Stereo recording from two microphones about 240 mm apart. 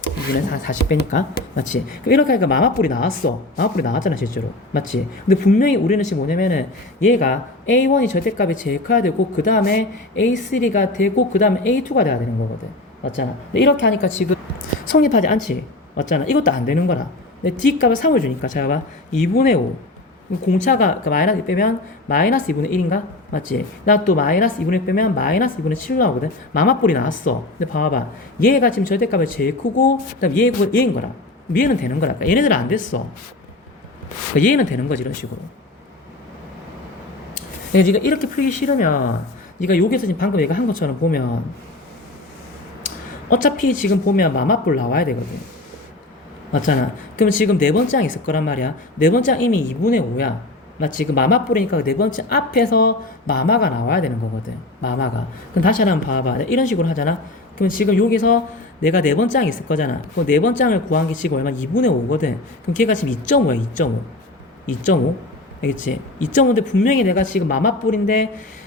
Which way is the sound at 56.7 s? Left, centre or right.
Left.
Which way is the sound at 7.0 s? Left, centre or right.
Left.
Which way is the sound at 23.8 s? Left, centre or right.
Left.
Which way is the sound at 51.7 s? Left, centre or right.
Left.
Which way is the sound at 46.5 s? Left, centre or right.
Left.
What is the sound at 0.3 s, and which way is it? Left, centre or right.
Speech, left.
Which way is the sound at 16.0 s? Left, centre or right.
Left.